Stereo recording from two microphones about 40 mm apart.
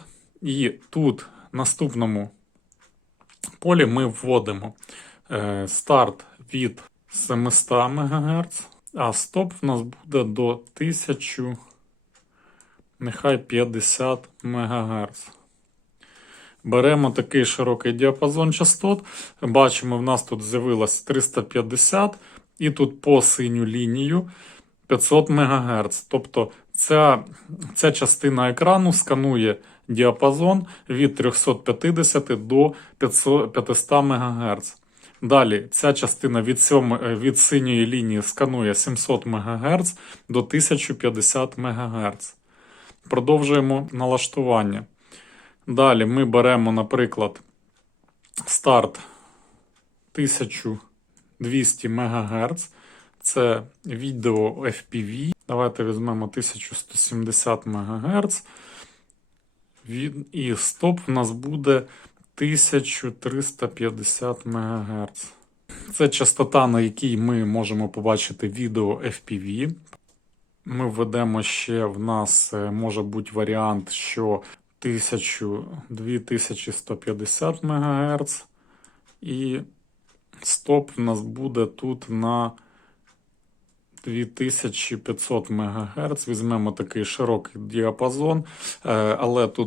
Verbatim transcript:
І тут в наступному полі ми вводимо старт від сімсот мегагерц, а стоп в нас буде до тисяча, нехай п'ятдесят мегагерц. Беремо такий широкий діапазон частот. Бачимо, в нас тут з'явилось триста п'ятдесят і тут по синю лінію п'ятсот мегагерц. Тобто ця, ця частина екрану сканує діапазон від триста п'ятдесят до п'ятсот мегагерц. Далі ця частина від, сьом, від синьої лінії сканує сімсот мегагерц до тисяча п'ятдесят мегагерц. Продовжуємо налаштування. Далі ми беремо, наприклад, старт тисяча двісті мегагерц. Це відео еф пі ві. Давайте візьмемо тисяча сто сімдесят мегагерц. І стоп в нас буде тисяча триста п'ятдесят мегагерц. Це частота, на якій ми можемо побачити відео еф пі ві. Ми введемо ще, в нас може бути варіант, що дві тисячі сто п'ятдесят мегагерц. І стоп в нас буде тут на дві тисячі п'ятсот мегагерц. Візьмемо такий широкий діапазон, але тут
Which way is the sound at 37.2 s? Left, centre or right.
Right.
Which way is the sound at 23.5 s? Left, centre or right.
Right.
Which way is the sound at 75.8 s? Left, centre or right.
Right.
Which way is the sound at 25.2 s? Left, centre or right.
Centre.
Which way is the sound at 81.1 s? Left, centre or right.
Right.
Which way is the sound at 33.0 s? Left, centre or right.
Right.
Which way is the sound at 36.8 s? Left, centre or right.
Centre.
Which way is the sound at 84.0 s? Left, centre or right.
Right.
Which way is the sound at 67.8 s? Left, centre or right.
Right.